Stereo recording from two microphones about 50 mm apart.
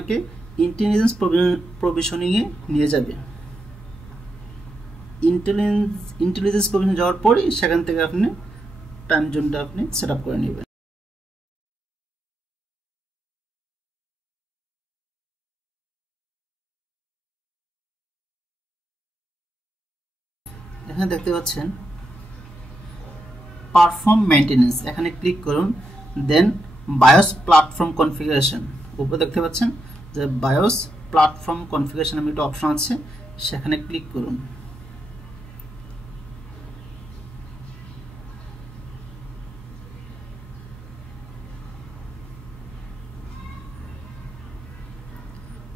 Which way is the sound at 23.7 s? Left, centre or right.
Centre.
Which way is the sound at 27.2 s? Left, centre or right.
Centre.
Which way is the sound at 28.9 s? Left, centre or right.
Centre.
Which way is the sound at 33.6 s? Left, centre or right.
Centre.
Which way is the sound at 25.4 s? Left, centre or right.
Centre.